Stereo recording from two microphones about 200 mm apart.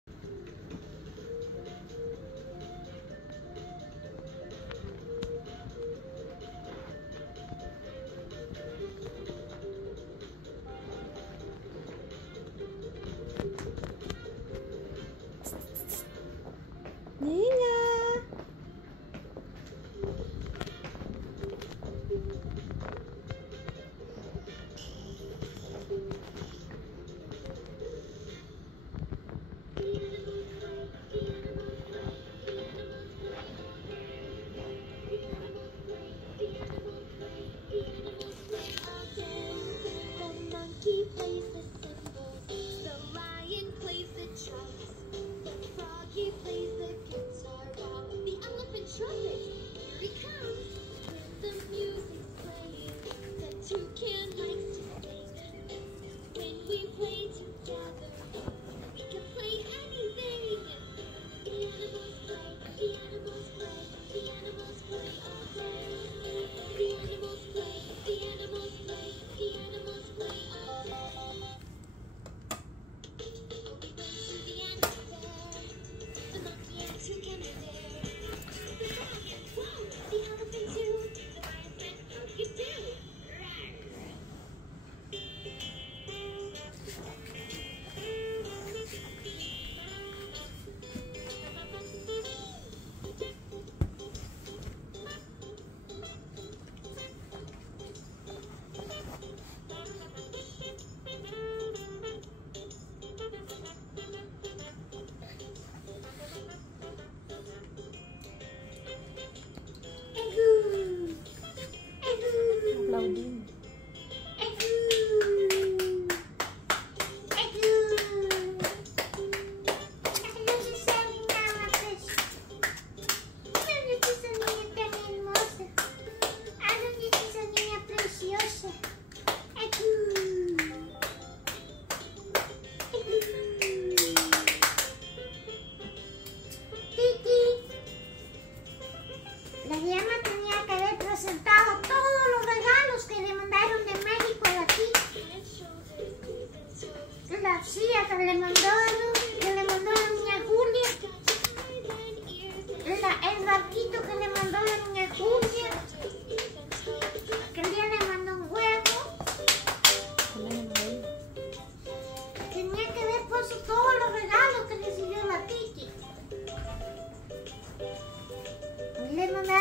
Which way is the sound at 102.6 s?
30° right (ahead or behind).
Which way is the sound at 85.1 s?
35° right (ahead or behind).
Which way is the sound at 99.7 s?
25° right (ahead or behind).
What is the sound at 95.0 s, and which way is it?
Music, 20° right (ahead or behind).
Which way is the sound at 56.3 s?
25° right (ahead or behind).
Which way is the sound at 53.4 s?
20° right (ahead or behind).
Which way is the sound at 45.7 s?
15° right (ahead or behind).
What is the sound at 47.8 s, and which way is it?
Music, 20° right (ahead or behind).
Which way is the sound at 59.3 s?
25° right (ahead or behind).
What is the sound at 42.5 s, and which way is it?
Music, 20° right (ahead or behind).